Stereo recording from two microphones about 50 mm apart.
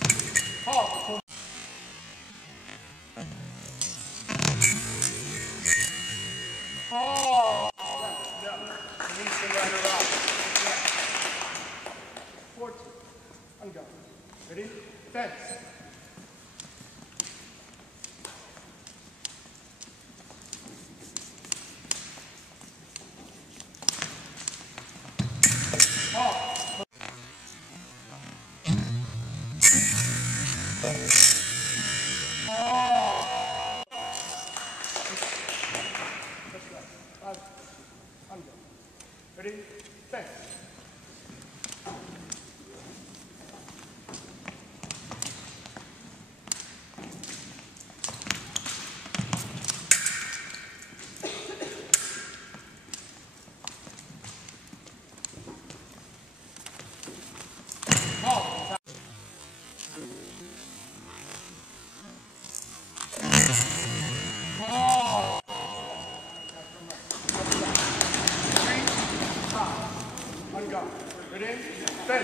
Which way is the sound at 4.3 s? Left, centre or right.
Centre.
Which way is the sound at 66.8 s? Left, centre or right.
Left.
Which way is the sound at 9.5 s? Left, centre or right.
Left.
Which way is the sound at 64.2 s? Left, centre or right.
Centre.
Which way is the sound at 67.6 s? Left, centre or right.
Left.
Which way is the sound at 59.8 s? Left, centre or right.
Right.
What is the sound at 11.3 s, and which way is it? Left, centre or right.
Tap, left.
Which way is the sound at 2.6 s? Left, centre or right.
Centre.